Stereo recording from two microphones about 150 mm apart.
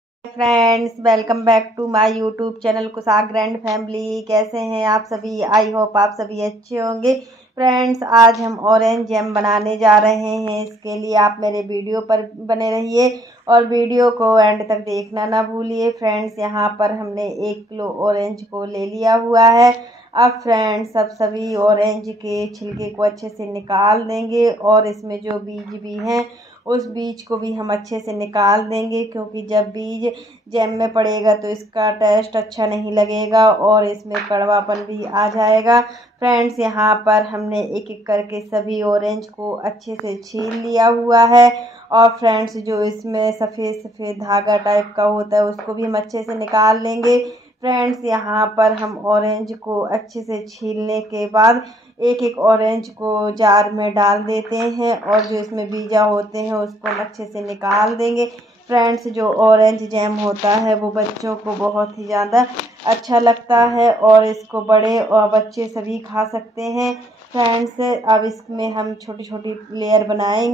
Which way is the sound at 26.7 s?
25° right (ahead or behind).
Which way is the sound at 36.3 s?
Centre (ahead or behind).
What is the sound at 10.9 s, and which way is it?
Speech, 20° right (ahead or behind).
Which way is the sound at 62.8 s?
25° right (ahead or behind).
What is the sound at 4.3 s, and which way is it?
Speech, 20° right (ahead or behind).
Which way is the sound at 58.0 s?
20° right (ahead or behind).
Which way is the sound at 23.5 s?
25° right (ahead or behind).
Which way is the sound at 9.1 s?
20° right (ahead or behind).